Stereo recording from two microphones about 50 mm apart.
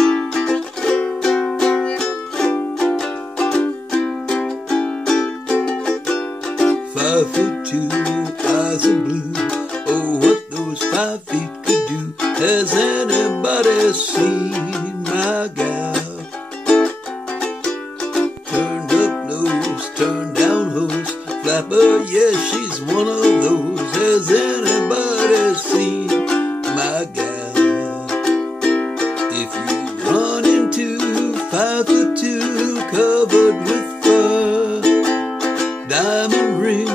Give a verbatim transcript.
Five foot two, eyes of blue. Oh, what those five feet could do. Has anybody seen my gal? Turned up nose, turned down hose, flapper, yeah, she's one of those. Has anybody seen my gal? If you run into five foot two, covered with fur, diamond ring,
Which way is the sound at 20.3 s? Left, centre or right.
Centre.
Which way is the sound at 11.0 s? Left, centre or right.
Right.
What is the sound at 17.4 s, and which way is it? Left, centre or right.
Music, centre.